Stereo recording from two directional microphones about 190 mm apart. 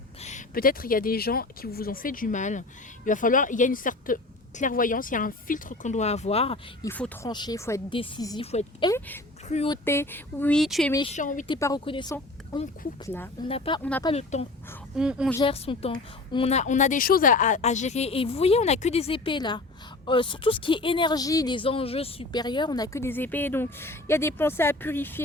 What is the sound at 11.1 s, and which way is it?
Speech, 40° left (ahead or behind).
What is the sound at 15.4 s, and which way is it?
Speech, 30° left (ahead or behind).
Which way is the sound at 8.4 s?
35° left (ahead or behind).